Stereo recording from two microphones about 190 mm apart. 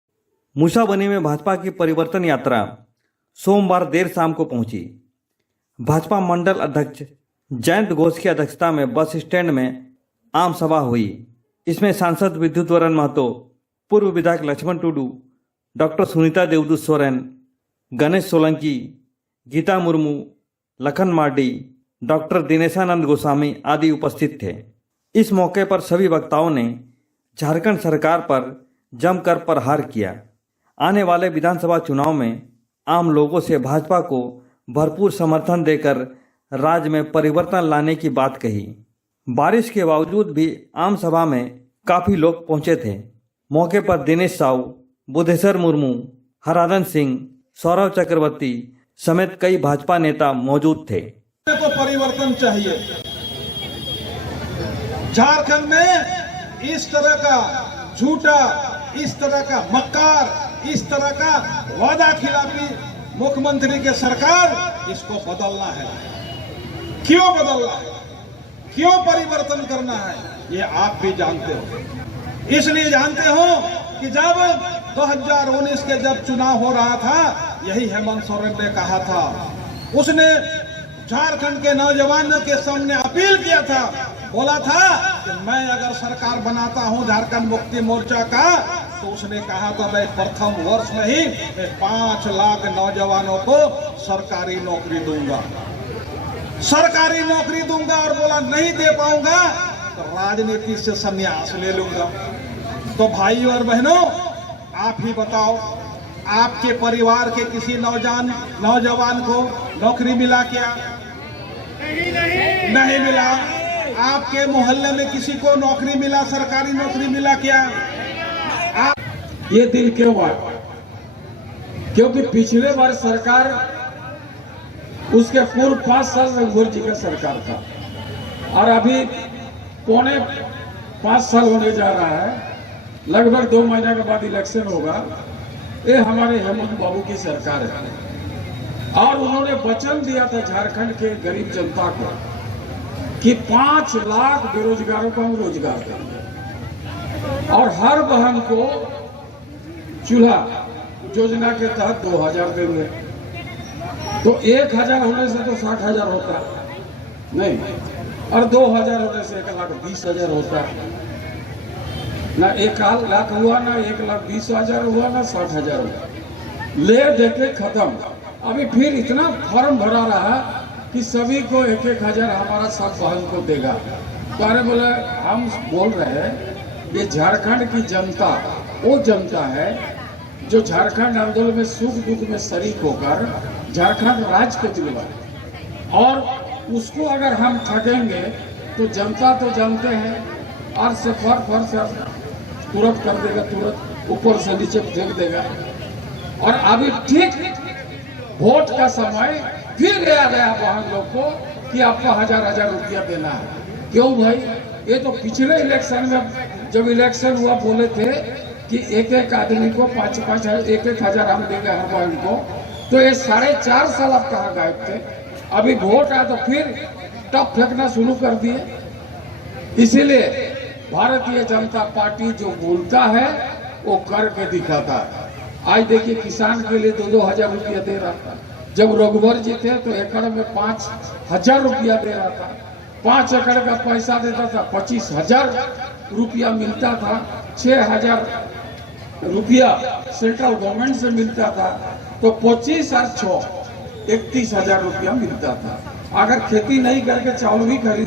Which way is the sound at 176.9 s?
65° right (ahead or behind).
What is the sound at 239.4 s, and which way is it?
A man's voice, 65° right (ahead or behind).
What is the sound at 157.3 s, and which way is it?
A man's voice, 65° right (ahead or behind).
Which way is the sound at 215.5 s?
60° right (ahead or behind).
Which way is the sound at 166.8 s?
65° right (ahead or behind).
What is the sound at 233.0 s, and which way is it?
A man's voice, 60° right (ahead or behind).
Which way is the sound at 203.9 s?
65° right (ahead or behind).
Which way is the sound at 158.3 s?
65° right (ahead or behind).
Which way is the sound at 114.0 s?
70° right (ahead or behind).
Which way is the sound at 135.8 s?
65° right (ahead or behind).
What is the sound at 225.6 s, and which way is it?
A man's voice, 60° right (ahead or behind).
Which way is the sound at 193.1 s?
60° right (ahead or behind).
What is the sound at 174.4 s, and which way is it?
A man's voice, 60° right (ahead or behind).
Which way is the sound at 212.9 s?
60° right (ahead or behind).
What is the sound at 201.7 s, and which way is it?
A man's voice, 60° right (ahead or behind).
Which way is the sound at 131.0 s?
65° right (ahead or behind).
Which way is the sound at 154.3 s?
65° right (ahead or behind).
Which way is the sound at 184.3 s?
65° right (ahead or behind).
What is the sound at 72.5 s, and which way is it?
A man's voice, 70° right (ahead or behind).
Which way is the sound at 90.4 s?
70° right (ahead or behind).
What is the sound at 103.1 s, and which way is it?
A man's voice, 70° right (ahead or behind).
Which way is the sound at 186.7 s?
65° right (ahead or behind).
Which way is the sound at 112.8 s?
70° right (ahead or behind).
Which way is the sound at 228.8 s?
60° right (ahead or behind).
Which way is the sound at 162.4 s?
60° right (ahead or behind).